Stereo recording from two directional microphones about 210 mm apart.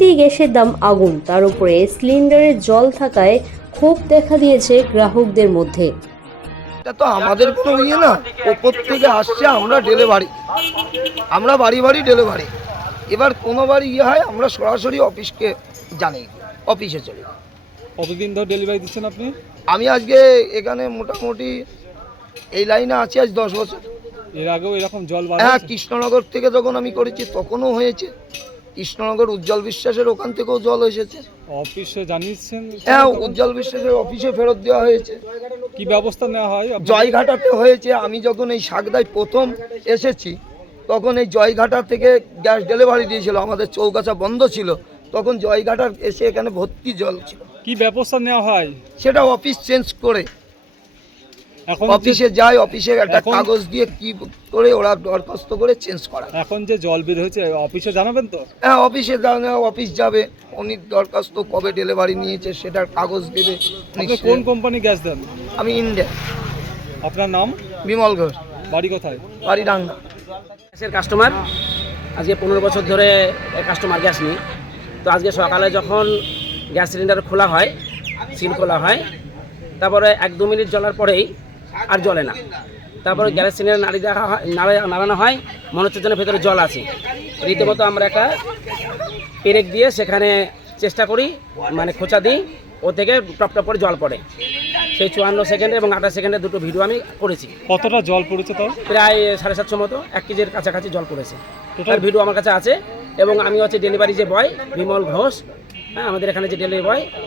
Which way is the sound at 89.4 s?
20° left (ahead or behind).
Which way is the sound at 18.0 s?
40° right (ahead or behind).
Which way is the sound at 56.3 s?
40° right (ahead or behind).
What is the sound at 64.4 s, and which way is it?
Speech, 40° right (ahead or behind).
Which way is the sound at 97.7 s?
35° left (ahead or behind).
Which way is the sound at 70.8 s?
10° left (ahead or behind).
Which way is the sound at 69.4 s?
5° right (ahead or behind).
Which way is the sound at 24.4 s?
40° right (ahead or behind).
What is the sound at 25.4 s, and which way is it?
Speech, centre (ahead or behind).